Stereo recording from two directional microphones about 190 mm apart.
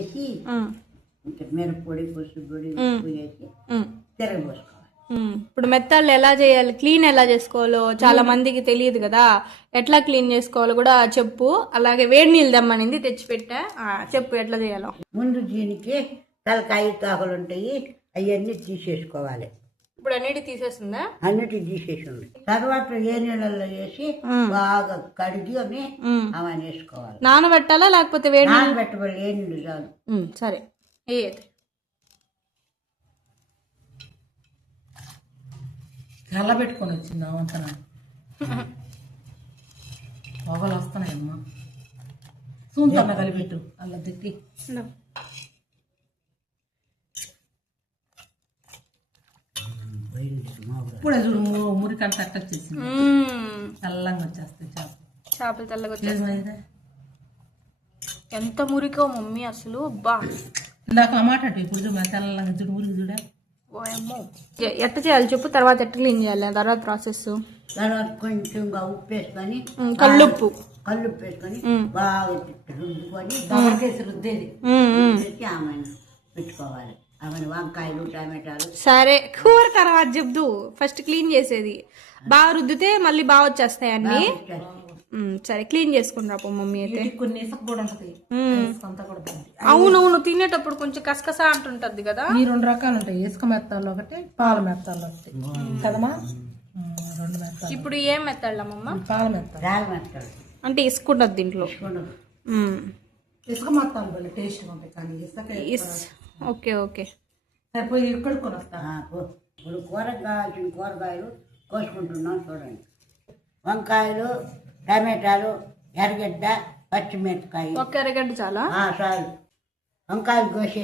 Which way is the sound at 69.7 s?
25° right (ahead or behind).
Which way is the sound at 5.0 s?
30° right (ahead or behind).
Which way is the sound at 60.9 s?
55° right (ahead or behind).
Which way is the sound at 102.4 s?
55° right (ahead or behind).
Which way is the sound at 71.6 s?
35° right (ahead or behind).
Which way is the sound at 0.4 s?
10° right (ahead or behind).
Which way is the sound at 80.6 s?
40° right (ahead or behind).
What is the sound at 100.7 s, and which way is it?
A woman's voice, 40° right (ahead or behind).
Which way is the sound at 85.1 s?
45° right (ahead or behind).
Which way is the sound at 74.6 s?
35° right (ahead or behind).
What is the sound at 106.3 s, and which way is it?
A woman's voice, 50° right (ahead or behind).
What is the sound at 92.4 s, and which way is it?
A woman's voice, 30° right (ahead or behind).